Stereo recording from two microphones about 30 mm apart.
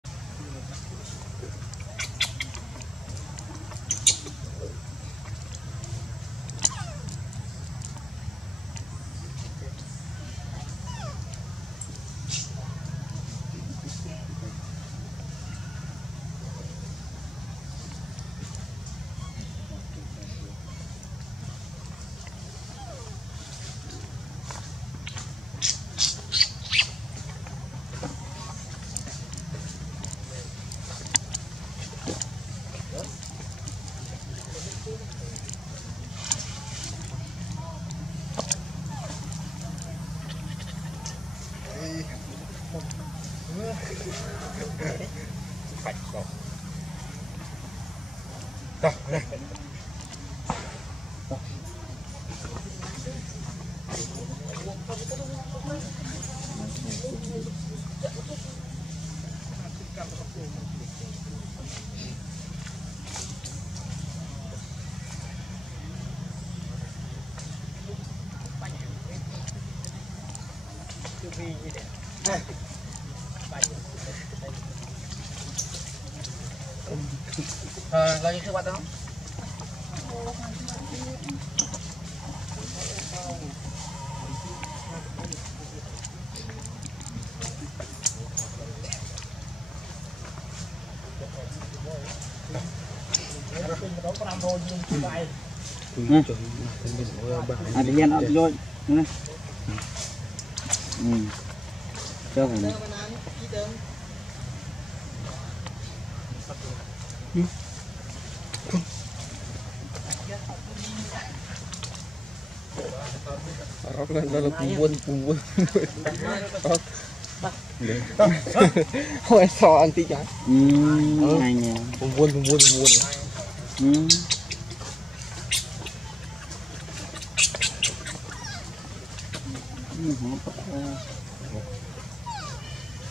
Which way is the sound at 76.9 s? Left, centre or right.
Centre.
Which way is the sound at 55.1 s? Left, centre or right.
Centre.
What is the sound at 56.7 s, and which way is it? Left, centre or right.
Vehicle, centre.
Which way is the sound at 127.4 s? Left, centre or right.
Centre.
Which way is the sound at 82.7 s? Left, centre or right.
Centre.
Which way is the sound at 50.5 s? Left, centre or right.
Centre.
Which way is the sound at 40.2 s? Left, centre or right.
Centre.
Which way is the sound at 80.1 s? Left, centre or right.
Centre.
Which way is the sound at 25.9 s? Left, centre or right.
Centre.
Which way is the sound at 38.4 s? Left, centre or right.
Centre.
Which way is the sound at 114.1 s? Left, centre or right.
Centre.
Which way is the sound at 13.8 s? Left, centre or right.
Centre.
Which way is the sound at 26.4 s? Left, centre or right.
Centre.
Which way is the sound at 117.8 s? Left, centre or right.
Centre.